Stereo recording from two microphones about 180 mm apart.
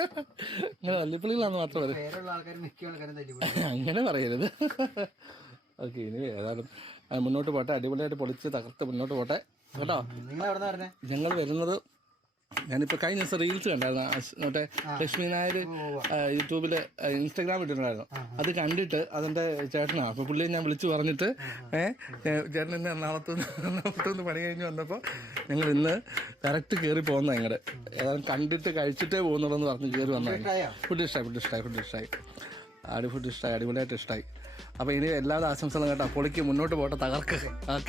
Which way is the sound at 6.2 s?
30° right (ahead or behind).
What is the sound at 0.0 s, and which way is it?
Speech, 25° right (ahead or behind).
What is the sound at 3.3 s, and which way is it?
Speech, 35° right (ahead or behind).